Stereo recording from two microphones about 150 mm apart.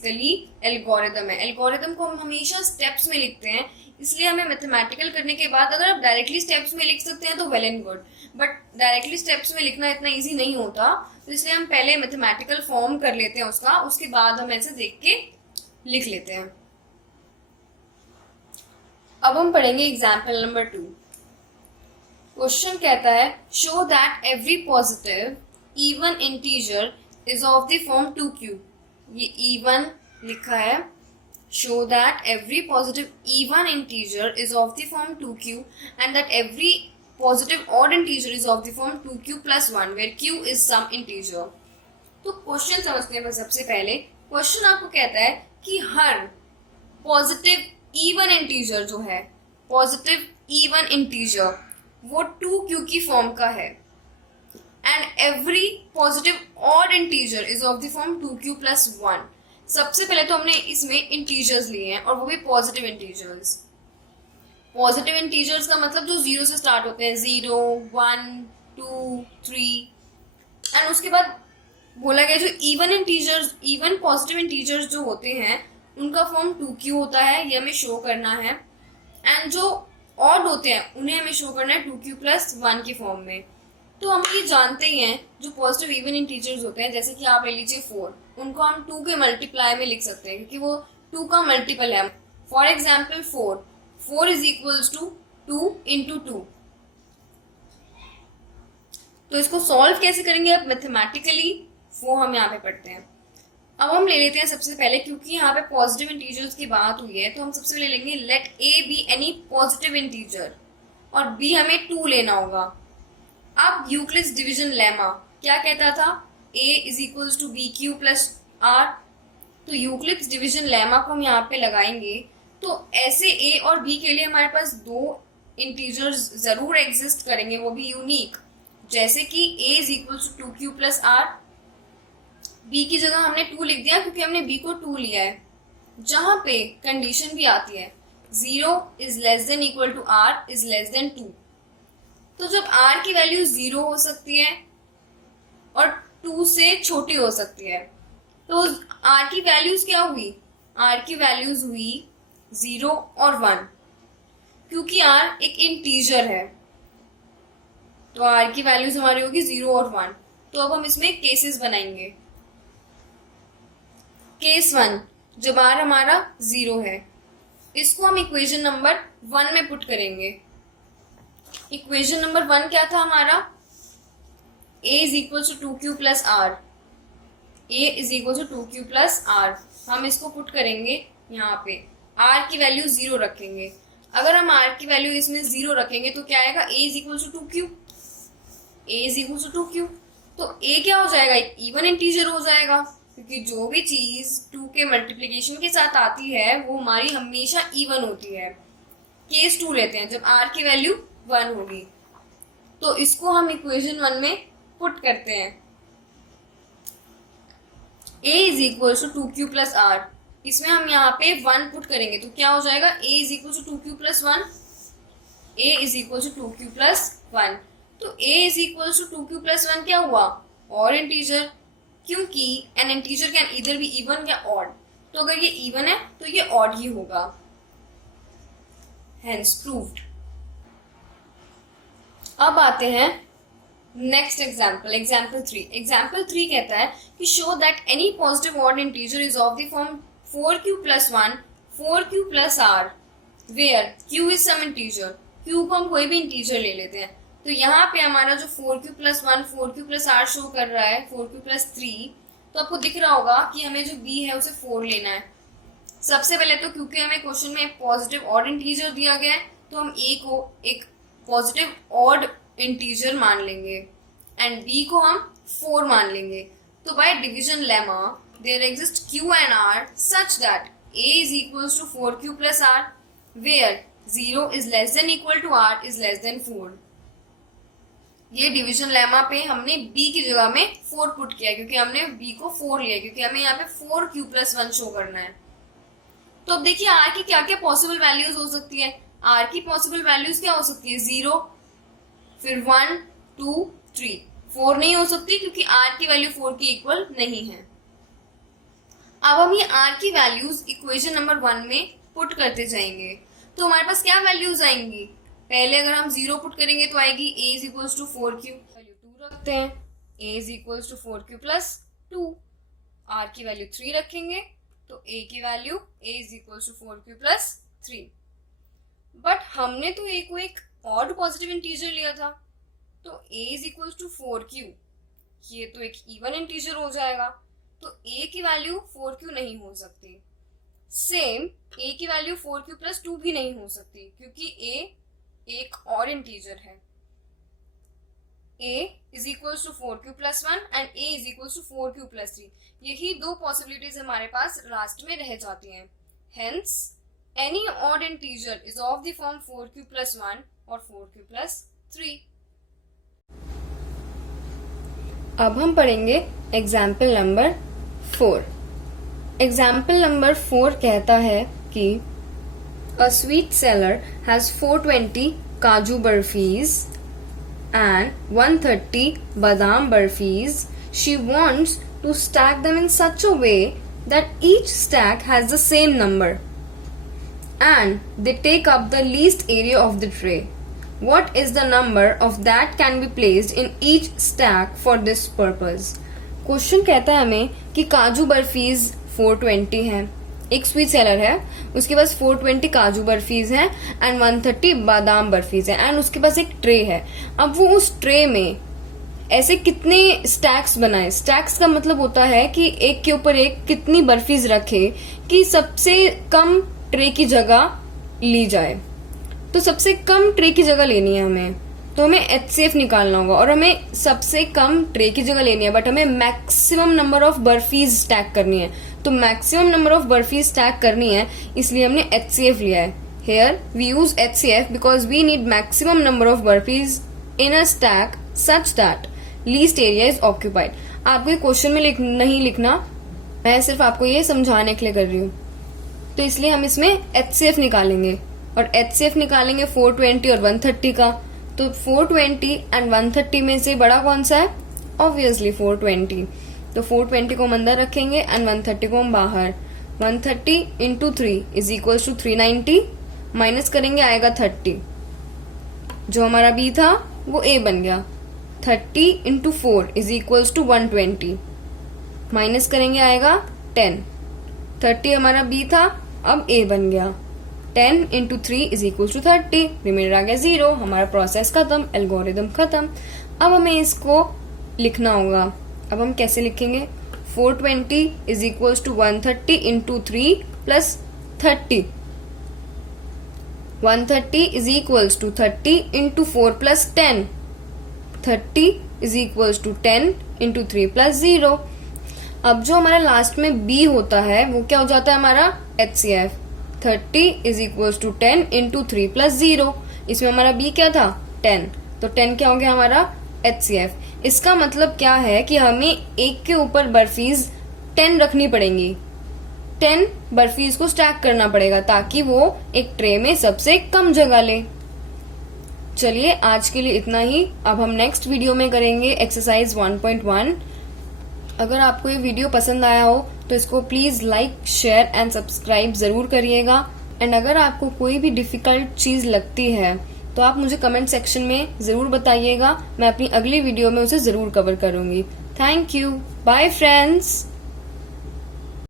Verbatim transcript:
Basically algorithm है। Algorithm को हम हमेशा स्टेप्स में लिखते हैं, इसलिए हमें मैथमेटिकल करने के बाद अगर आप डायरेक्टली स्टेप्स में लिख सकते हैं तो well and good, but directly steps में लिखना इतना इजी नहीं होता, तो इसलिए हम पहले मैथमेटिकल फॉर्म कर लेते हैं उसका, उसके बाद हम ऐसे देख के लिख लेते हैं। अब हम पढ़ेंगे एग्जाम्पल नंबर टू। क्वेश्चन कहता है show that every positive even integer is of the form to Q. ये इवन लिखा है, show that every positive even integer is of the form two q and that every positive odd integer is of the form two q plus one where q is some integer। तो question समझते हैं। सबसे पहले question आपको कहता है कि हर positive even integer जो है, पॉजिटिव इवन इंटीजर वो टू क्यू की फॉर्म का है and every positive odd integer is of the form to Q plus one. सबसे पहले तो हमने इसमें इंटीजर्स लिए हैं और वो भी पॉजिटिव इंटीजर्स। पॉजिटिव इंटीजर्स का मतलब जो जीरो से स्टार्ट होते हैं, zero, one, to, three, and उसके बाद बोला गया जो even integers, even positive integers जो होते हैं उनका फॉर्म टू क्यू होता है, ये हमें शो करना है, एंड जो ऑड होते हैं उन्हें हमें शो करना है टू क्यू प्लस वन की फॉर्म में। तो हम ये जानते ही हैं जो पॉजिटिव इवन इंटीजर्स होते हैं, जैसे कि आप ले लीजिए फोर, उनको हम टू के मल्टीप्लाई में लिख सकते हैं क्योंकि वो टू का मल्टीपल है। For example four, four is equals to two into two. तो इसको सॉल्व कैसे करेंगे अब मैथमेटिकली, वो हम यहाँ पे पढ़ते हैं। अब हम ले लेते हैं सबसे पहले, क्योंकि यहाँ पे पॉजिटिव इंटीजर्स की बात हुई है तो हम सबसे पहले लेंगे late A be any positive integer और बी हमें टू लेना होगा। अब यूक्लिड्स डिवीजन लेमा क्या कहता था, a is equals to be Q plus are. तो यूक्लिड्स डिवीजन लेमा को हम यहाँ पे लगाएंगे तो ऐसे a और b के लिए हमारे पास दो इंटीजर्स जरूर एग्जिस्ट करेंगे, वो भी यूनिक, जैसे कि a is equals to to Q plus are. b की जगह हमने टू लिख दिया क्योंकि हमने b को टू लिया है। जहां पे कंडीशन भी आती है zero is less than equal to are is less than to, तो जब r की वैल्यू जीरो हो सकती है और टू से छोटी हो सकती है, तो r की वैल्यूज क्या हुई, r की वैल्यूज हुई जीरो और वन, क्योंकि r एक इंटीजर है तो r की वैल्यूज हमारी होगी जीरो और वन। तो अब हम इसमें केसेस बनाएंगे। केस वन, जब r हमारा जीरो है, इसको हम इक्वेशन नंबर वन में पुट करेंगे। इक्वेशन नंबर वन क्या था हमारा, a is equal to to Q plus are, a is equal to to Q plus are. हम इसको पुट करेंगे यहाँ पे, r की वैल्यू जीरो रखेंगे। अगर हम r की वैल्यू इसमें जीरो रखेंगे तो क्या आएगा, a is equal to to Q, a is equal to to Q. तो a क्या हो जाएगा, एक इवन इंटीजर हो जाएगा, क्योंकि जो भी चीज टू के मल्टीप्लीकेशन के साथ आती है वो हमारी हमेशा इवन होती है। केस टू लेते हैं, जब r की वैल्यू वन होगी, तो इसको हम इक्वेशन वन में पुट करते हैं। a is equal to to Q plus are, इसमें हम यहाँ पे वन पुट करेंगे तो क्या हो जाएगा, a is equal to to Q plus one, a is equal to to Q plus one. तो a is equal to to Q plus one क्या हुआ, और इंटीजर, क्योंकि N integer can either be even या odd, तो अगर ये even है तो ये ऑड ही होगा, हेंस प्रूव्ड। अब आते हैं next example, example three. Example three कहता है कि show that any positive odd integer is of the form four Q plus one, four Q plus are, where q is some integer. q को हम कोई भी इंटीजर ले लेते हैं, तो यहाँ पे हमारा जो four Q plus one, four Q plus are show कर रहा है, फोर क्यू प्लस थ्री, तो आपको दिख रहा होगा कि हमें जो b है उसे फोर लेना है। सबसे पहले तो क्योंकि हमें क्वेश्चन में पॉजिटिव ऑड इंटीजर दिया गया है तो हम a को एक पॉजिटिव ऑड इंटीजर मान लेंगे एंड b को हम फोर मान लेंगे। तो by division lemma there exist q and r such that a is equals to four Q plus r, where zero is less than equal to r is less than four. ये division lemma पे हमने b की जगह में four put किया क्योंकि हमने b को फोर लिया क्योंकि हमें यहाँ पे four Q plus one show करना है। तो अब देखिए r की क्या क्या पॉसिबल वैल्यूज हो सकती है। r की पॉसिबल वैल्यूज क्या हो सकती है, जीरो, फिर वन, टू, थ्री। फोर नहीं हो सकती क्योंकि r की वैल्यू फोर की इक्वल नहीं है। अब हम ये r की वैल्यूज इक्वेशन नंबर वन में पुट करते जाएंगे तो हमारे पास क्या वैल्यूज आएंगी। पहले अगर हम जीरो पुट करेंगे तो आएगी a is equals to four Q, value to रखते हैं, a is equals to four Q plus two. r की वैल्यू थ्री रखेंगे तो a की value a is equals to four Q plus three. But हमने तो a को एक ऑड पॉजिटिव इंटीजर लिया था तो a is equals to four Q, ये तो एक इवन इंटीजर हो जाएगा तो a की वैल्यू फोर क्यू नहीं हो सकती। सेम a की value four Q plus two भी नहीं हो सकती क्योंकि a एक और इंटीजर है। a is equals to four Q plus one and a is equals to four Q plus three. यही दो पॉसिबिलिटीज हमारे पास लास्ट में रह जाती हैं। Hence any odd integer is of the form four Q plus one और four Q plus three. अब हम पढ़ेंगे example number four. Example number four कहता है कि A sweet seller has four hundred twenty kaju barfis and one hundred thirty badam barfis. She wants to stack them in such a way that each stack has the same number and they take up the least area of the tray. What is the number of that can be placed in each stack for this purpose? Question कहता है हमें कि काजू बर्फीज four twenty है, एक sweet seller है, उसके पास four twenty काजू बर्फीज हैं एंड वन थर्टी बादाम बर्फीज हैं एंड उसके पास एक ट्रे है। अब वो उस ट्रे में ऐसे कितने स्टैक्स बनाए। स्टैक्स का मतलब होता है कि एक के ऊपर एक कितनी बर्फीज रखे कि सबसे कम ट्रे की जगह ली जाए। तो सबसे कम ट्रे की जगह लेनी है हमें, तो हमें एचसीएफ निकालना होगा और हमें सबसे कम ट्रे की जगह लेनी है बट हमें मैक्सिमम नंबर ऑफ बर्फीज स्टैक करनी है। तो मैक्सिमम नंबर ऑफ बर्फीज स्टैक करनी है इसलिए हमने एचसीएफ लिया है। Here we use HCF because we need maximum number of बर्फीज in a stack such that least area is occupied. आपको ये क्वेश्चन में लिख, नहीं लिखना, मैं सिर्फ आपको ये समझाने के लिए कर रही हूँ। तो इसलिए हम इसमें एचसीएफ निकालेंगे और एचसीएफ निकालेंगे फोर ट्वेंटी और वन थर्टी का। तो four twenty and one thirty में से बड़ा कौन सा है, ऑब्वियसली फोर ट्वेंटी। तो फोर ट्वेंटी को हम अंदर रखेंगे एंड वन थर्टी को हम बाहर। One thirty into three is equal to three ninety, minus करेंगे आएगा थर्टी, जो हमारा बी था वो ए बन गया। Thirty into four is equal to one twenty, minus करेंगे आएगा टेन। थर्टी हमारा बी था, अब ए बन गया। Ten into three is equal to thirty, reminder आ गया जीरो। हमारा प्रोसेस खत्म, एल्गोरिदम खत्म। अब हमें इसको लिखना होगा। अब हम कैसे लिखेंगे, four twenty is equal to one thirty into three plus thirty. One thirty is equal to thirty into four plus ten. Thirty is equal to ten into three plus zero. अब जो हमारा लास्ट में b होता है वो क्या हो जाता है हमारा HCF. Thirty is equal to ten into three plus zero. इसमें हमारा b क्या था, टेन, तो टेन क्या हो गया हमारा एचसीएफ। इसका मतलब क्या है कि हमें एक के ऊपर बर्फीज टेन रखनी पड़ेंगी। टेन बर्फीज को स्टैक करना पड़ेगा ताकि वो एक ट्रे में सबसे कम जगह ले। चलिए आज के लिए इतना ही। अब हम नेक्स्ट वीडियो में करेंगे एक्सरसाइज वन पॉइंट वन। अगर आपको ये वीडियो पसंद आया हो तो इसको please like, share and subscribe जरूर करिएगा। एंड अगर आपको कोई भी डिफिकल्ट चीज लगती है तो आप मुझे कमेंट सेक्शन में जरूर बताइएगा। मैं अपनी अगली वीडियो में उसे जरूर कवर करूंगी। Thank you, bye friends.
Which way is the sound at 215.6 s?
45° right (ahead or behind).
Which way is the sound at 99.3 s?
50° right (ahead or behind).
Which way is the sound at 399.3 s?
50° right (ahead or behind).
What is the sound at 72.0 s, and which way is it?
A woman's voice, 50° right (ahead or behind).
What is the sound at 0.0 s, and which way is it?
A woman's voice, 50° right (ahead or behind).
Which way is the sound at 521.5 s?
55° right (ahead or behind).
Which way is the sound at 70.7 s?
40° right (ahead or behind).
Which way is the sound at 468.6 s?
55° right (ahead or behind).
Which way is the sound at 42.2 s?
40° right (ahead or behind).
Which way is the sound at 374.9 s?
90° right.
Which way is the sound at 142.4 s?
45° right (ahead or behind).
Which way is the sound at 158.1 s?
50° right (ahead or behind).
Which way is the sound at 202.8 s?
45° right (ahead or behind).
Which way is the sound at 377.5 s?
90° right.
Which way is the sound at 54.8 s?
50° right (ahead or behind).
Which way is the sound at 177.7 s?
40° right (ahead or behind).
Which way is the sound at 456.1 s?
55° right (ahead or behind).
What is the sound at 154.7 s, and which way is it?
A woman's voice, 45° right (ahead or behind).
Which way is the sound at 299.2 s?
50° right (ahead or behind).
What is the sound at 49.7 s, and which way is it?
A woman's voice, 50° right (ahead or behind).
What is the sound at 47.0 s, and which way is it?
A woman's voice, 40° right (ahead or behind).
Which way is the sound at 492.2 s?
50° right (ahead or behind).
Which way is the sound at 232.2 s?
40° right (ahead or behind).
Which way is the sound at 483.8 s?
50° right (ahead or behind).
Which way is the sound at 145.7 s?
45° right (ahead or behind).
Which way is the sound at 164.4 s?
50° right (ahead or behind).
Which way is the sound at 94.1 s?
40° right (ahead or behind).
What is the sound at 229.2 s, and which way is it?
Speech, 40° right (ahead or behind).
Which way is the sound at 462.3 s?
50° right (ahead or behind).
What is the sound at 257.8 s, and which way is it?
A woman's voice, 50° right (ahead or behind).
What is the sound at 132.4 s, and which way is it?
A woman's voice, 45° right (ahead or behind).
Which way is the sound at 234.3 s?
40° right (ahead or behind).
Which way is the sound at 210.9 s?
45° right (ahead or behind).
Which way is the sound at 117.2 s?
50° right (ahead or behind).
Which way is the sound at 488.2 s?
55° right (ahead or behind).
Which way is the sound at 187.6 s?
45° right (ahead or behind).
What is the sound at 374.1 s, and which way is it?
A woman's voice, 90° right.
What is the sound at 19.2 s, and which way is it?
A woman's voice, 30° right (ahead or behind).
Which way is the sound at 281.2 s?
50° right (ahead or behind).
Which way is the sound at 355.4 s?
50° right (ahead or behind).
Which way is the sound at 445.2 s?
55° right (ahead or behind).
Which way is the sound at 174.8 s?
40° right (ahead or behind).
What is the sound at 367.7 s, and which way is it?
A woman's voice, 90° right.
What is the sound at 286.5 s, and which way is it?
A woman's voice, 40° right (ahead or behind).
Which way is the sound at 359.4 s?
45° right (ahead or behind).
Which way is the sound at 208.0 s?
45° right (ahead or behind).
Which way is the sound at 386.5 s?
50° right (ahead or behind).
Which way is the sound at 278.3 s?
55° right (ahead or behind).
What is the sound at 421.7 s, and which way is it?
A woman's voice, 55° right (ahead or behind).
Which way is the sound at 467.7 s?
55° right (ahead or behind).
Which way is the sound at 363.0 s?
90° right.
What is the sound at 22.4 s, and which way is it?
A woman's voice, 35° right (ahead or behind).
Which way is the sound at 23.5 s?
45° right (ahead or behind).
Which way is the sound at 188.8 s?
50° right (ahead or behind).